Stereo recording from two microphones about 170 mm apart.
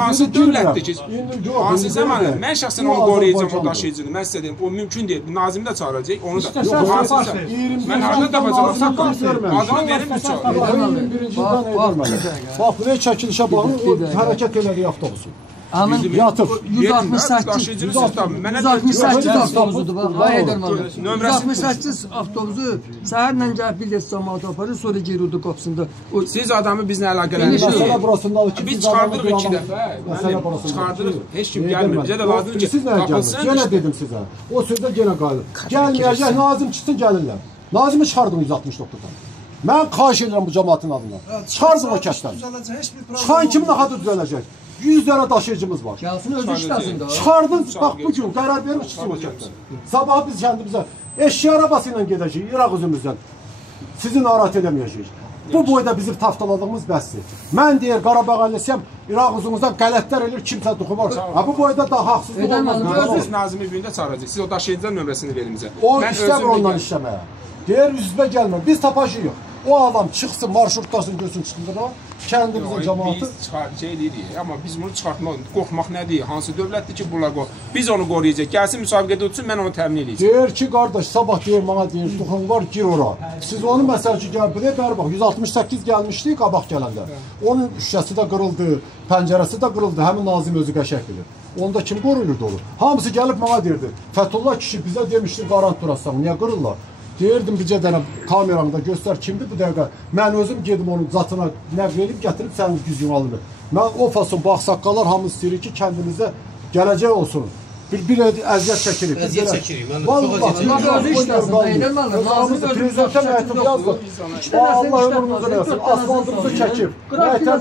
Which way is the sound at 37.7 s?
25° right (ahead or behind).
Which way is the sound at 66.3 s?
15° right (ahead or behind).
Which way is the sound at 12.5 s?
20° right (ahead or behind).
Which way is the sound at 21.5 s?
15° left (ahead or behind).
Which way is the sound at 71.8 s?
10° right (ahead or behind).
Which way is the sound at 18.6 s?
20° left (ahead or behind).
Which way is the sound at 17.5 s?
10° right (ahead or behind).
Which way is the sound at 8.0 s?
10° left (ahead or behind).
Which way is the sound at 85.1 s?
20° right (ahead or behind).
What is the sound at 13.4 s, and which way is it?
Speech, 35° right (ahead or behind).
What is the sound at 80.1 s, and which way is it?
Speech, 20° right (ahead or behind).